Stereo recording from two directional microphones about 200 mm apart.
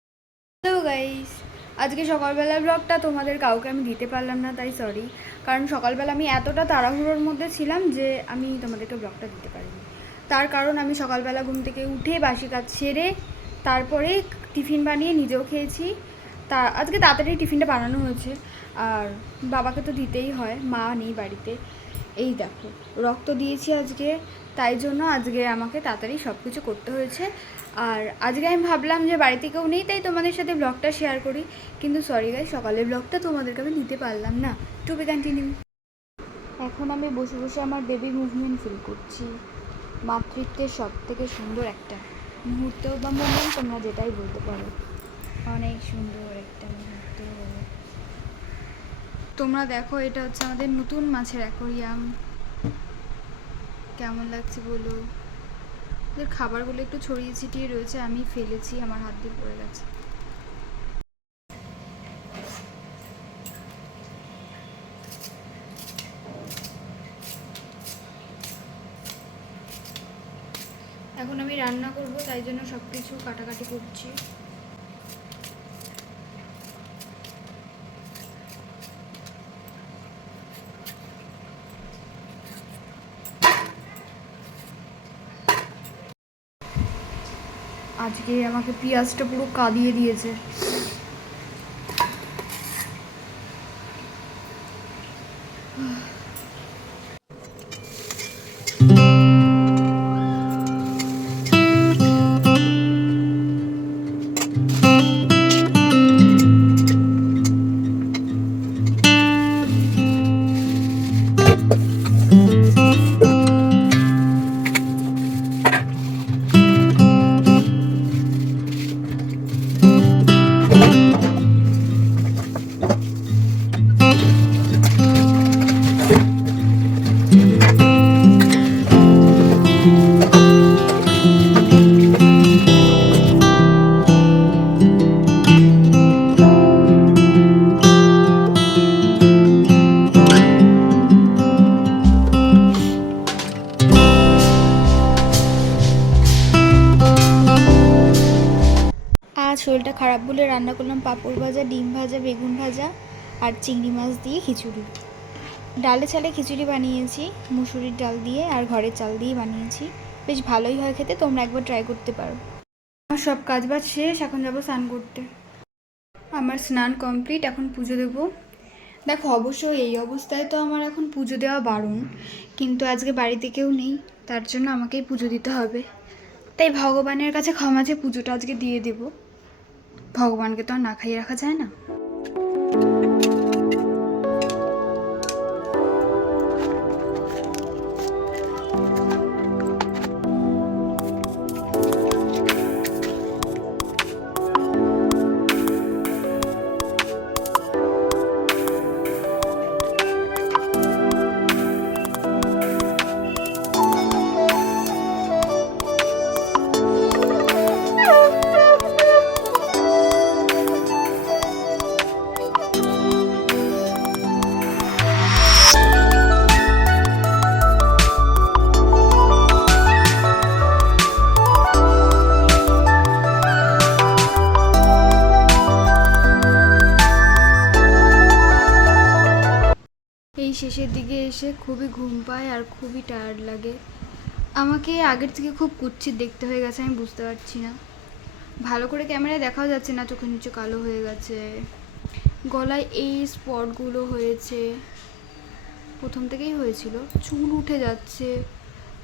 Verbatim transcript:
Hello guys, আজকে সকালবেলার ব্লগটা তোমাদের কাউকে আমি দিতে পারলাম না, তাই সরি। কারণ সকালবেলা আমি এতটা তাড়াহুড়োর মধ্যে ছিলাম যে আমি তোমাদেরকে ব্লগটা দিতে পারিনি। তার কারণ আমি সকালবেলা ঘুম থেকে উঠে বাসি কাজ সেরে তারপরে টিফিন বানিয়ে নিজেও খেয়েছি। তা আজকে তাড়াতাড়ি টিফিনটা বানানো হয়েছে, আর বাবাকে তো দিতেই হয়, মা নেই বাড়িতে। এই দেখো রক্ত দিয়েছি আজকে, তাই জন্য আজকে আমাকে তাড়াতাড়ি সব কিছু করতে হয়েছে। আর আজকে আমি ভাবলাম যে বাড়িতে কেউ নেই, তাই তোমাদের সাথে ব্লগটা শেয়ার করি। কিন্তু সরি গাইস, সকালের ব্লগটা তোমাদেরকে আমি দিতে পারলাম না। Two B continue. এখন আমি বসে বসে আমার বেবি মুভমেন্ট ফিল করছি। মাতৃত্বের সব থেকে সুন্দর একটা মুহূর্ত বা মুভমেন্ট, তোমরা যেটাই বলতে পারো, অনেক সুন্দর একটা মুহূর্ত। তোমরা দেখো, এটা হচ্ছে আমাদের নতুন মাছের অ্যাকোরিয়াম। কেমন লাগছে বলো? ওদের খাবারগুলো একটু ছড়িয়ে ছিটিয়ে রয়েছে, আমি ফেলেছি, আমার হাত দিয়ে পড়ে গেছে। এখন আমি রান্না করব, তাই জন্য সব কিছু কাটাকাটি করছি। আজকে আমাকে পেঁয়াজটা পুরো কাঁদিয়ে দিয়েছে। শরীরটা খারাপ বলে রান্না করলাম পাঁপড় ভাজা, ডিম ভাজা, বেগুন ভাজা আর চিংড়ি মাছ দিয়ে খিচুড়ি। ডালে চালে খিচুড়ি বানিয়েছি, মুসুরির ডাল দিয়ে আর ঘরের চাল দিয়ে বানিয়েছি। বেশ ভালোই হয় খেতে, তোমরা একবার ট্রাই করতে পারো। আমার সব কাজ বাজ শেষ, এখন যাবো স্নান করতে। আমার স্নান কমপ্লিট, এখন পুজো দেবো। দেখো অবশ্যই এই অবস্থায় তো আমার এখন পুজো দেওয়া বারণ, কিন্তু আজকে বাড়িতে কেউ নেই, তার জন্য আমাকেই পুজো দিতে হবে। তাই ভগবানের কাছে ক্ষমা চেয়ে পুজোটা আজকে দিয়ে দেবো। ভগবানকে তো আর না খাইয়ে রাখা যায় না। এই শেষের দিকে এসে খুবই ঘুম পায় আর খুবই টায়ার্ড লাগে। আমাকে আগের থেকে খুব কুৎসিত দেখতে হয়ে গেছে, আমি বুঝতে পারছি না। ভালো করে ক্যামেরায় দেখাও যাচ্ছে না, চোখের নিচে কালো হয়ে গেছে, গলায় এই স্পটগুলো হয়েছে, প্রথম থেকেই হয়েছিল, চুল উঠে যাচ্ছে,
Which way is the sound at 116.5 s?
Centre (ahead or behind).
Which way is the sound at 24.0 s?
5° left (ahead or behind).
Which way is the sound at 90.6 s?
15° left (ahead or behind).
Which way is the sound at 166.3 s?
5° left (ahead or behind).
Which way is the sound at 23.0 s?
30° left (ahead or behind).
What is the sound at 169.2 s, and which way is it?
Speech, 35° left (ahead or behind).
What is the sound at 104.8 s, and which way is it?
Music, centre (ahead or behind).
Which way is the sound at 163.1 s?
15° left (ahead or behind).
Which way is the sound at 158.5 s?
35° right (ahead or behind).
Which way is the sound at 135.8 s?
Centre (ahead or behind).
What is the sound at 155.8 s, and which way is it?
A woman's voice, 30° right (ahead or behind).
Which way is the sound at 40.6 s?
20° left (ahead or behind).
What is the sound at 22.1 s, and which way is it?
Speech, 20° left (ahead or behind).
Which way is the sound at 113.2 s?
Centre (ahead or behind).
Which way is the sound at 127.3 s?
Centre (ahead or behind).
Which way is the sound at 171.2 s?
10° left (ahead or behind).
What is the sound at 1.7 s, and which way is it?
A woman's voice, centre (ahead or behind).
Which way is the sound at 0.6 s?
Centre (ahead or behind).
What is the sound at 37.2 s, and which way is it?
A woman's voice, 15° left (ahead or behind).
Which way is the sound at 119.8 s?
Centre (ahead or behind).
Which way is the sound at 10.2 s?
15° left (ahead or behind).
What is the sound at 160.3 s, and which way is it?
A woman's voice, 30° right (ahead or behind).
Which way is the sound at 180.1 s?
15° left (ahead or behind).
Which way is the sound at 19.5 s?
10° left (ahead or behind).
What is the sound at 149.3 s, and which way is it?
A woman's voice, 40° right (ahead or behind).